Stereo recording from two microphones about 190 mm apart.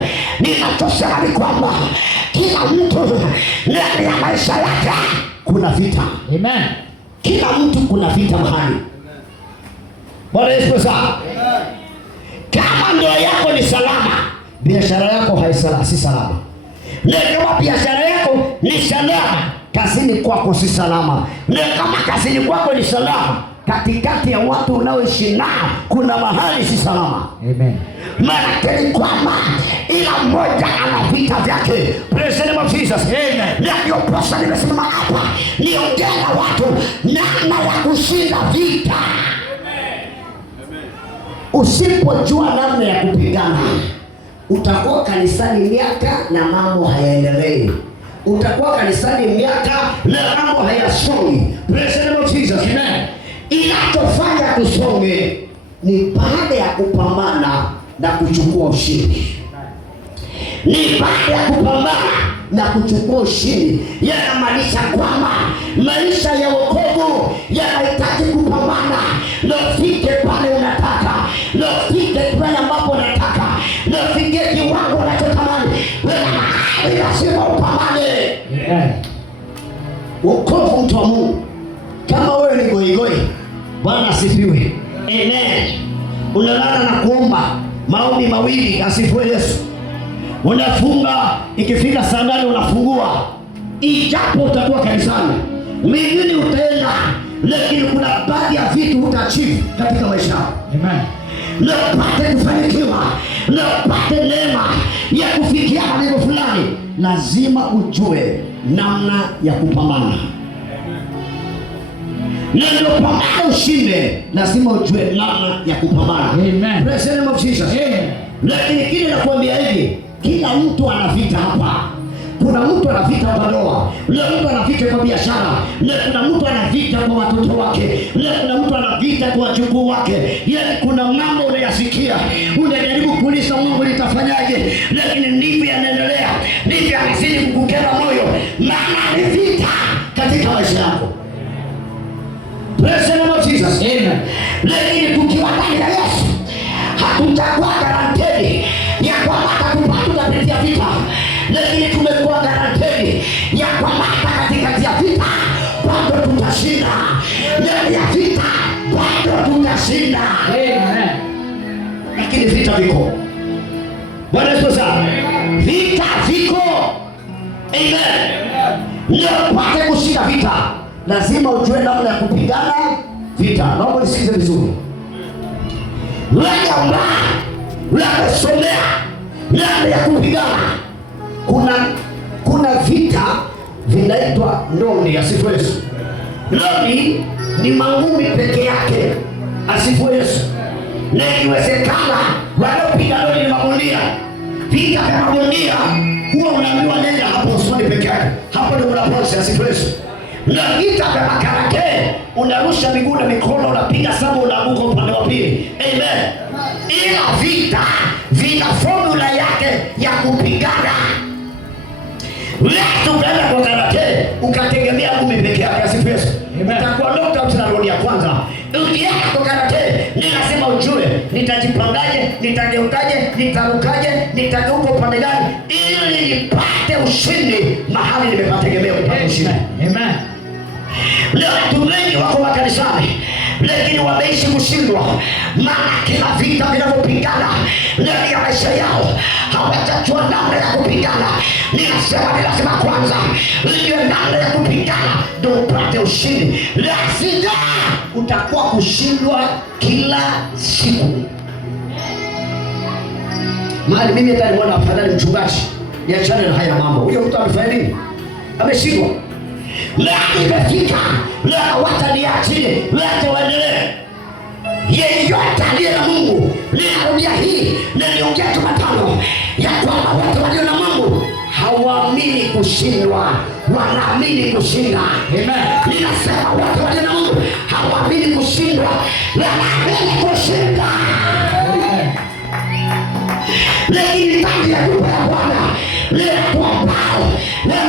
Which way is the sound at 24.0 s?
15° right (ahead or behind).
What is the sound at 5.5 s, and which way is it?
Speech, 15° left (ahead or behind).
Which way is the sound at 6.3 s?
25° left (ahead or behind).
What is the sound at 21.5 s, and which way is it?
Speech, centre (ahead or behind).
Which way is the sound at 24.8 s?
15° right (ahead or behind).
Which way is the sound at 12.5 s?
35° left (ahead or behind).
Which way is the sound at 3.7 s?
Centre (ahead or behind).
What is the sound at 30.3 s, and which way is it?
Music, 5° right (ahead or behind).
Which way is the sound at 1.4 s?
20° left (ahead or behind).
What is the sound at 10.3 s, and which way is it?
A man's voice, 35° left (ahead or behind).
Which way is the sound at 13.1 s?
35° left (ahead or behind).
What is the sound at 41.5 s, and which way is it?
Music, 15° right (ahead or behind).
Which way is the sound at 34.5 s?
15° right (ahead or behind).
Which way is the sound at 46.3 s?
50° right (ahead or behind).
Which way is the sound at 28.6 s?
20° left (ahead or behind).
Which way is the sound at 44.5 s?
35° right (ahead or behind).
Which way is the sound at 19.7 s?
20° left (ahead or behind).